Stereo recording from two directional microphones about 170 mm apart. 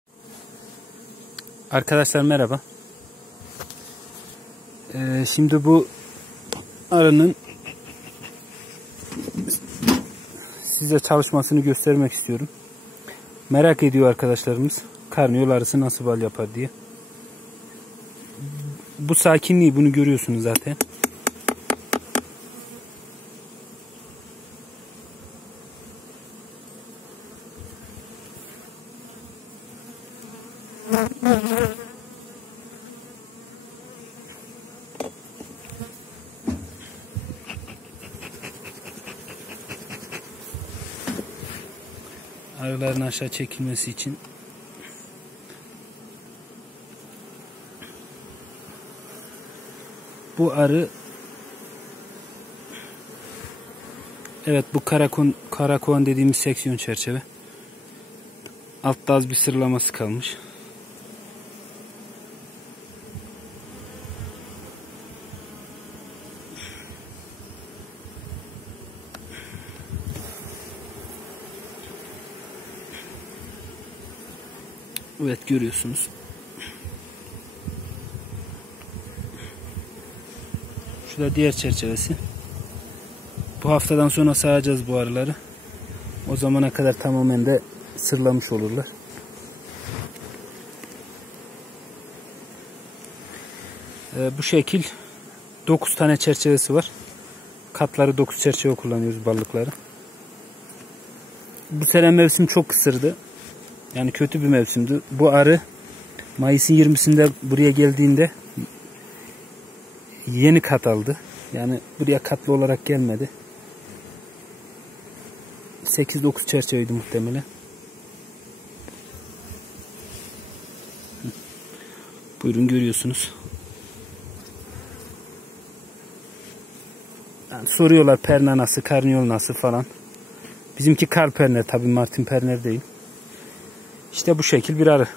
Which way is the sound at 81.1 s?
Centre (ahead or behind).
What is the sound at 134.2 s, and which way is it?
Speech, 15° right (ahead or behind).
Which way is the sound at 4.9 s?
15° right (ahead or behind).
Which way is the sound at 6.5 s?
25° right (ahead or behind).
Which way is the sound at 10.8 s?
10° right (ahead or behind).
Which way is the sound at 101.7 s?
15° right (ahead or behind).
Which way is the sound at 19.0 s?
Centre (ahead or behind).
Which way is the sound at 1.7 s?
10° right (ahead or behind).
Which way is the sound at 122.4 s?
5° right (ahead or behind).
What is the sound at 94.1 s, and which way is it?
Speech, centre (ahead or behind).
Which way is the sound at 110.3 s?
15° right (ahead or behind).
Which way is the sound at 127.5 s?
15° right (ahead or behind).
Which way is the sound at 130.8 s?
15° right (ahead or behind).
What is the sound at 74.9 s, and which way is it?
Speech, centre (ahead or behind).